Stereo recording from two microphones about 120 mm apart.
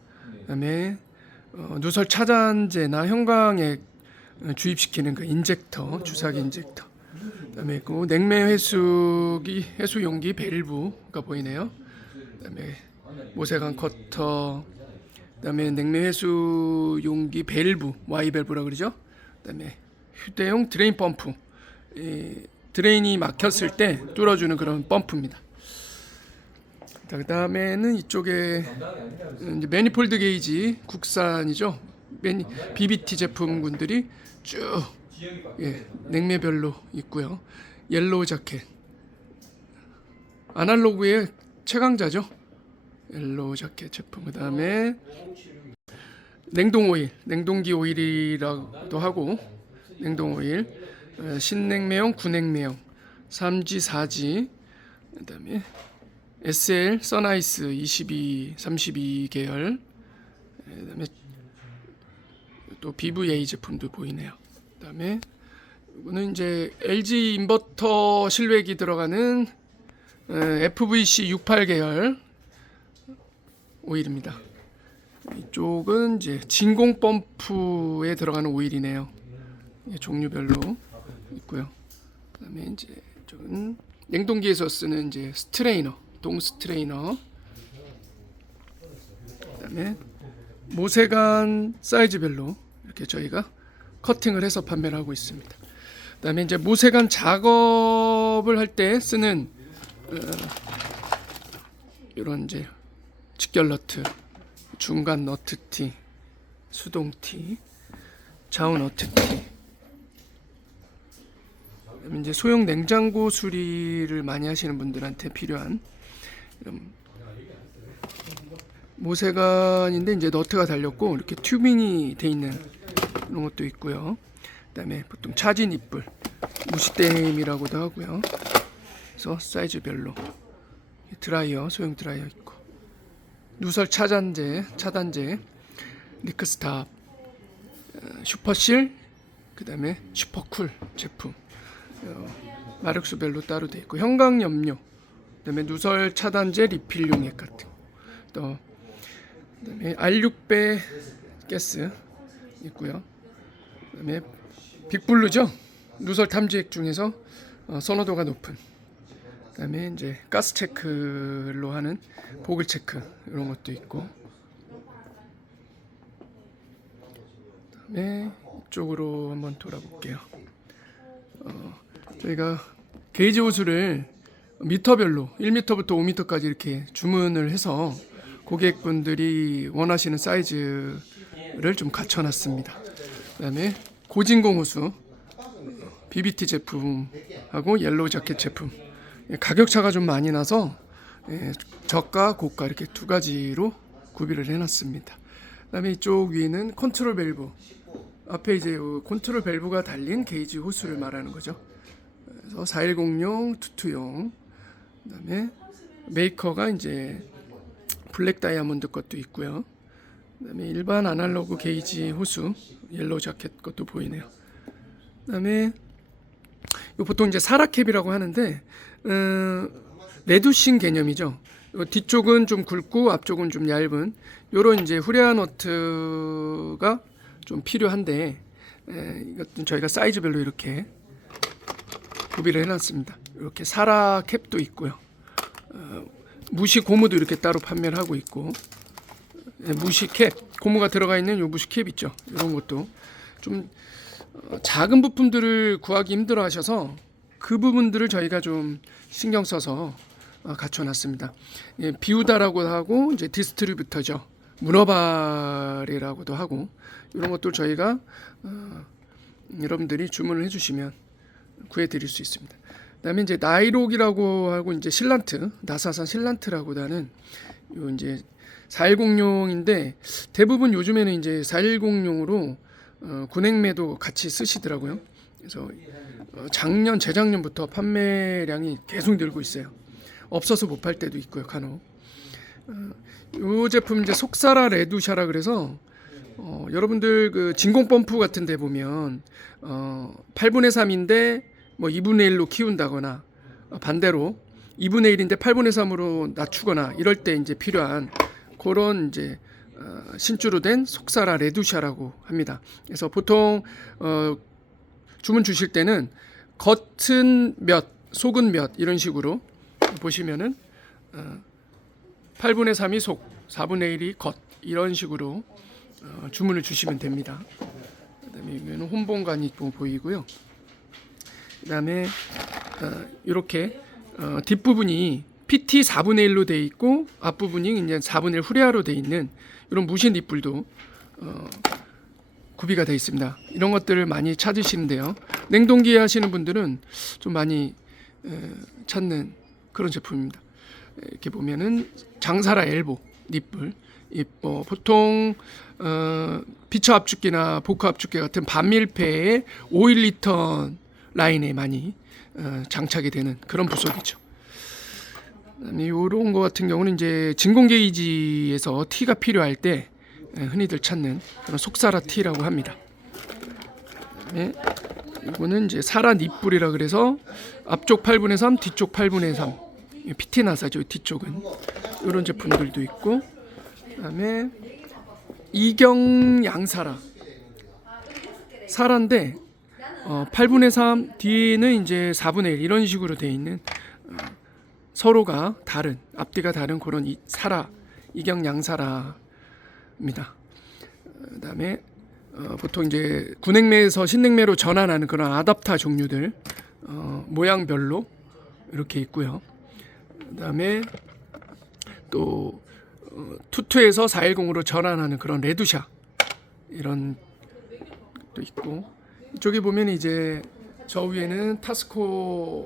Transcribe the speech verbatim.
그다음에 어, 누설 차단제나 형광액 주입시키는 그 인젝터, 주사기 인젝터. 그다음에 그 냉매 해수기 해수 용기 밸브가 보이네요. 그다음에 모세관 커터. 그다음에 냉매 해수 용기 밸브, Y 밸브라 그러죠. 그다음에 휴대용 드레인 펌프. 이 드레인이 막혔을 때 뚫어주는 그런 펌프입니다. 그 다음에는 이쪽에 이제 매니폴드 게이지 국산이죠. 매니, 비비티 제품군들이 쭉 예, 냉매별로 있고요. 옐로우 자켓, 아날로그의 최강자죠. 옐로우 자켓 제품. 그 다음에 냉동 오일, 냉동기 오일이라고도 하고 냉동 오일, 신냉매용, 구냉매용, 삼 지, 사 지. 그 다음에 에스엘 서나이스 이십이, 삼십이 계열. 그 다음에 또 비브이에이 제품도 보이네요. 그 다음에 이거는 이제 엘지 인버터 실외기 들어가는 에프브이씨 육십팔 계열 오일입니다. 이쪽은 이제 진공 펌프에 들어가는 오일이네요. 종류별로 있고요. 그다음에 이제 이쪽은 냉동기에서 쓰는 이제 스트레이너, 동 스트레이너. 그다음에 모세관 사이즈별로 이렇게 저희가 커팅을 해서 판매를 하고 있습니다. 그다음에 이제 모세관 작업을 할 때 쓰는 어, 이런 이제 직결 너트, 중간 너트티, 수동티, 좌우 너트티. 그다음에 이제 소형 냉장고 수리를 많이 하시는 분들한테 필요한 이런 모세관인데 이제 너트가 달렸고 이렇게 튜빙이 돼 있는 그런 것도 있고요. 그다음에 보통 차지 닛불, 무시댐이라고도 하고요. 그래서 사이즈별로 드라이어, 소형 드라이어 있고, 누설 차단제, 차단제, 리크스탑, 슈퍼실, 그다음에 슈퍼쿨 제품, 어, 마력수별로 따로 돼 있고, 형광염료, 그다음에 누설 차단제 리필용액 같은 거, 또 그다음에 알 육 배 가스 있고요. 그다음에 빅블루죠. 누설 탐지액 중에서 어, 선호도가 높은. 그다음에 이제 가스 체크로 하는 보글 체크 이런 것도 있고. 그다음에 이쪽으로 한번 돌아볼게요. 어, 저희가 게이지 호수를 미터별로 일 미터부터 오 미터까지 이렇게 주문을 해서 고객분들이 원하시는 사이즈를 좀 갖춰놨습니다. 그다음에 고진공 호수, 비비티 제품하고 옐로우 자켓 제품. 가격차가 좀 많이 나서 저가, 고가 이렇게 두 가지로 구비를 해놨습니다. 그다음에 이쪽 위는 컨트롤 밸브. 앞에 이제 컨트롤 밸브가 달린 게이지 호수를 말하는 거죠. 그래서 사백십용, 투투용. 그다음에 메이커가 이제 블랙 다이아몬드 것도 있고요. 그다음에 일반 아날로그 게이지 호수 옐로우 자켓 것도 보이네요. 그다음에 보통 이제 사라캡이라고 하는데 음, 레두싱 개념이죠. 뒤쪽은 좀 굵고 앞쪽은 좀 얇은 요런 이제 후레아 너트가 좀 필요한데 에, 이것도 저희가 사이즈별로 이렇게 구비를 해놨습니다. 이렇게 사라 캡도 있고요. 어, 무시 고무도 이렇게 따로 판매를 하고 있고 에, 무시 캡 고무가 들어가 있는 요 무시 캡 있죠. 이런 것도 좀 어, 작은 부품들을 구하기 힘들어 하셔서 그 부분들을 저희가 좀 신경 써서 어, 갖춰놨습니다. 예, 비우다라고 하고 이제 디스트리뷰터죠. 문어발이라고도 하고 이런 것도 저희가 어, 여러분들이 주문을 해주시면 구해드릴 수 있습니다. 그다음에 이제 나이록이라고 하고 이제 실란트, 나사산 실란트라고도 하는 요 이제 사백십용인데 대부분 요즘에는 이제 사백십용으로 어, 군행매도 같이 쓰시더라고요. 그래서 어, 작년, 재작년부터 판매량이 계속 늘고 있어요. 없어서 못 팔 때도 있고요, 간혹. 어, 이 제품 이제 속사라 레두샤라 그래서 어, 여러분들 그 진공 펌프 같은 데 보면 어, 팔분의 삼인데 뭐 이분의 일로 키운다거나 어, 반대로 이분의 일인데 팔분의 삼으로 낮추거나 이럴 때 이제 필요한 그런 이제 어, 신주로 된 속사라 레두샤라고 합니다. 그래서 보통 어, 주문 주실 때는 겉은 몇, 속은 몇 이런 식으로 보시면은 어, 팔분의 삼이 속, 사분의 일이 겉 이런 식으로 어, 주문을 주시면 됩니다. 그다음에 여기는 홈본관이 또 보이고요. 그다음에 어, 이렇게 어, 뒷부분이 피티 사분의 일로 되어 있고 앞부분이 이제 사분의 일 후레아로 되어 있는 이런 무신 뒷불도 어, 구비가 되어 있습니다. 이런 것들을 많이 찾으시는데요. 냉동기 하시는 분들은 좀 많이 에, 찾는 그런 제품입니다. 이렇게 보면은 장사라 엘보 닛불, 이 뭐 보통 어, 비처 압축기나 보크 압축기 같은 반밀폐의 오 일 리턴 라인에 많이 어, 장착이 되는 그런 부속이죠. 그다음에 이런 거 같은 경우는 이제 진공 게이지에서 티가 필요할 때 흔히들 찾는 그런 속사라 티라고 합니다. 그다음에 이거는 이제 사라 닛불이라 그래서 앞쪽 팔분의 삼, 뒤쪽 팔분의 삼. 피티 나사죠. 뒤쪽은 이런 제품들도 있고, 그다음에 이경 양사라 사라인데 어, 팔분의 삼 뒤에는 이제 사분의 일 이런 식으로 되어 있는 어, 서로가 다른 앞뒤가 다른 그런 이, 사라 이경 양사라입니다. 그다음에 어, 보통 이제 군행매에서 신냉매로 전환하는 그런 아답타 종류들 어, 모양별로 이렇게 있고요. 그다음에 또 어, 투투에서 사백십으로 전환하는 그런 레두샤 이런 또 있고, 이쪽에 보면 이제 저 위에는 타스코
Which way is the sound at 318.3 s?
10° left (ahead or behind).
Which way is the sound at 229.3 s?
20° left (ahead or behind).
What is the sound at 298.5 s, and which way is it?
Speech, 30° left (ahead or behind).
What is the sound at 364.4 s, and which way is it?
Speech, centre (ahead or behind).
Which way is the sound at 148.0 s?
30° left (ahead or behind).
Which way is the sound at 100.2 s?
35° left (ahead or behind).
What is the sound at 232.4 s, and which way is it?
Speech, 20° left (ahead or behind).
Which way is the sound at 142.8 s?
25° left (ahead or behind).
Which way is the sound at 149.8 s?
25° left (ahead or behind).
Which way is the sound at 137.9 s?
35° left (ahead or behind).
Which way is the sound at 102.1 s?
40° left (ahead or behind).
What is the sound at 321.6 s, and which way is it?
Speech, 20° left (ahead or behind).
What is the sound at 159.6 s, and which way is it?
Speech, 25° left (ahead or behind).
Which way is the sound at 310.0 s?
15° left (ahead or behind).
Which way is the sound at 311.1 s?
10° left (ahead or behind).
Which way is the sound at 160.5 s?
20° left (ahead or behind).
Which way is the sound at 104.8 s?
30° left (ahead or behind).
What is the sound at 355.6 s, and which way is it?
Speech, 5° left (ahead or behind).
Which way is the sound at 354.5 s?
10° left (ahead or behind).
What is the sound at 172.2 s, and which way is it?
Speech, 20° left (ahead or behind).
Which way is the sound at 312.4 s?
10° left (ahead or behind).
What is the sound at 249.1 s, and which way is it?
Speech, 25° left (ahead or behind).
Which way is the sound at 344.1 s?
5° left (ahead or behind).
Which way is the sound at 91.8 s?
25° left (ahead or behind).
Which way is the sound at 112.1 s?
20° left (ahead or behind).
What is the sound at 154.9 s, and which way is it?
A man's voice, 35° left (ahead or behind).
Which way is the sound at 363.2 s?
20° left (ahead or behind).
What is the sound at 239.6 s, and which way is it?
Speech, 15° left (ahead or behind).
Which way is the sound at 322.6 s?
Centre (ahead or behind).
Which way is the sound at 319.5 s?
25° left (ahead or behind).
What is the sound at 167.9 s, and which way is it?
Speech, 35° left (ahead or behind).